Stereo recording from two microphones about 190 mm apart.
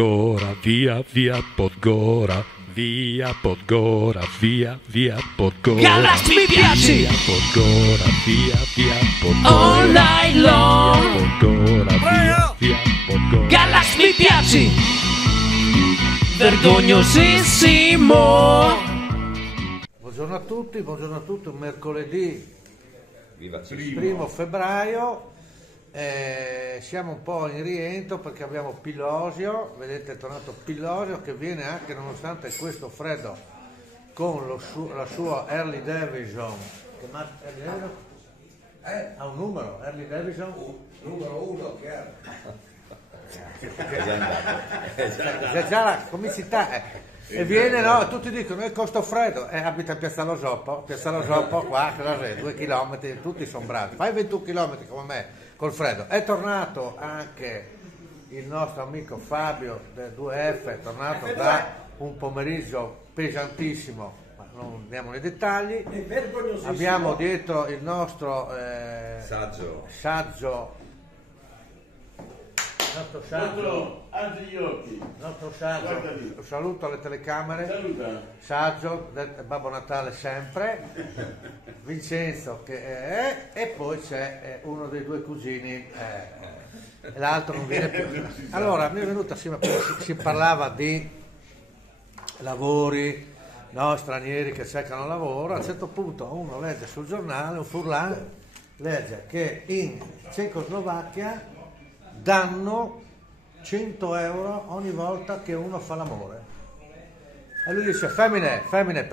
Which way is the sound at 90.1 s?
5° right (ahead or behind).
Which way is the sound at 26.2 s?
5° right (ahead or behind).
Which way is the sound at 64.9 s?
5° left (ahead or behind).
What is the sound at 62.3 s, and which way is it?
A man's voice, 10° left (ahead or behind).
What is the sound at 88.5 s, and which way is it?
A man's voice, centre (ahead or behind).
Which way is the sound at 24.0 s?
Centre (ahead or behind).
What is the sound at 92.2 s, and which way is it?
A man's voice, 10° right (ahead or behind).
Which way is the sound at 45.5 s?
10° left (ahead or behind).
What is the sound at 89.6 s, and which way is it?
Speech, 30° right (ahead or behind).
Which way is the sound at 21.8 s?
Centre (ahead or behind).